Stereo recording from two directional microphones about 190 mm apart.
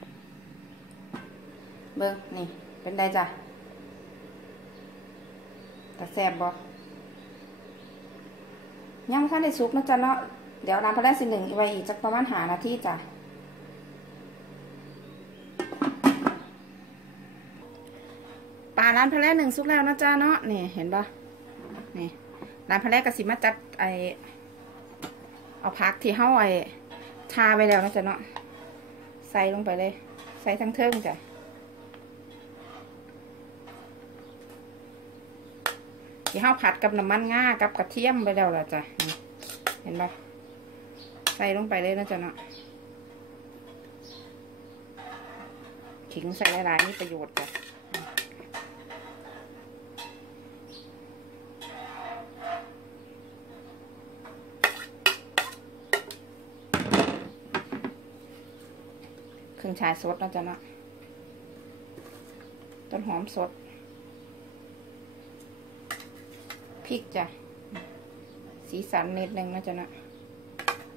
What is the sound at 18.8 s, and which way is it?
A woman's voice, 50° right (ahead or behind).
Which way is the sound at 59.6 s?
50° right (ahead or behind).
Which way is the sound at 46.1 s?
50° right (ahead or behind).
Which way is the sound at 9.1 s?
20° left (ahead or behind).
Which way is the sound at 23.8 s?
50° right (ahead or behind).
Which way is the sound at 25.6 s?
50° right (ahead or behind).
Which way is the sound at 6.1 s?
20° left (ahead or behind).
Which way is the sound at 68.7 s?
50° right (ahead or behind).